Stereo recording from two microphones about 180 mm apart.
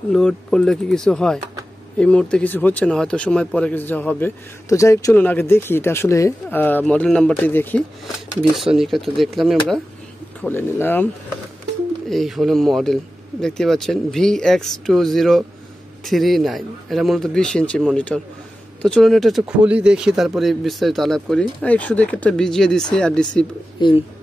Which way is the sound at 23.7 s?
25° left (ahead or behind).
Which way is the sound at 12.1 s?
Centre (ahead or behind).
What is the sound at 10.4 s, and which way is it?
Speech, 10° left (ahead or behind).